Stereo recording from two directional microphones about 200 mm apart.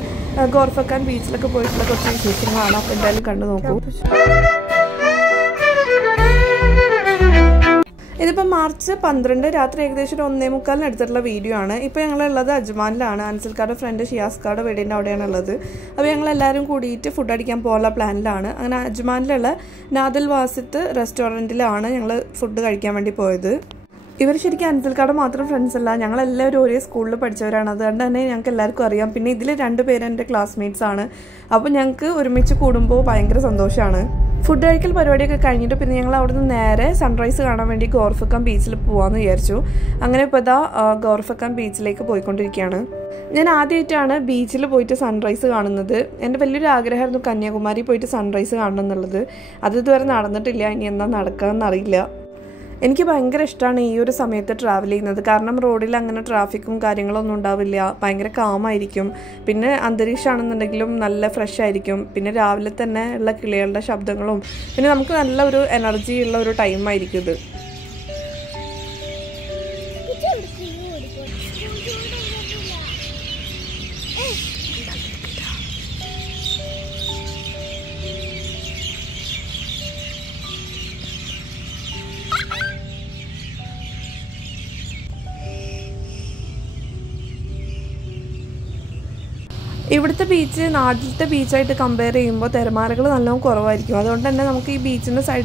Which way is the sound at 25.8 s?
10° left (ahead or behind).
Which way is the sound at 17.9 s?
10° right (ahead or behind).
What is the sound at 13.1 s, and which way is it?
A woman's voice, 5° right (ahead or behind).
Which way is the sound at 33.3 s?
10° left (ahead or behind).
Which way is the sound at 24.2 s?
10° right (ahead or behind).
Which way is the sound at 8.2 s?
10° right (ahead or behind).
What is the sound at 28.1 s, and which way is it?
A woman's voice, 15° left (ahead or behind).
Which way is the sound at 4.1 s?
Centre (ahead or behind).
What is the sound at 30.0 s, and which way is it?
A woman's voice, 5° right (ahead or behind).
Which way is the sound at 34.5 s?
10° right (ahead or behind).